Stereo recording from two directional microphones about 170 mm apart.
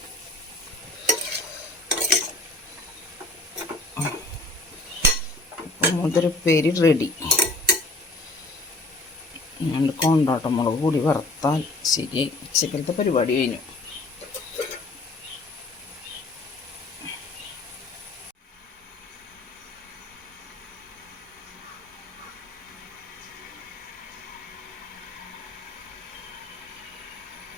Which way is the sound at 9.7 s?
25° left (ahead or behind).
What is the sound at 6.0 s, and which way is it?
Speech, 15° left (ahead or behind).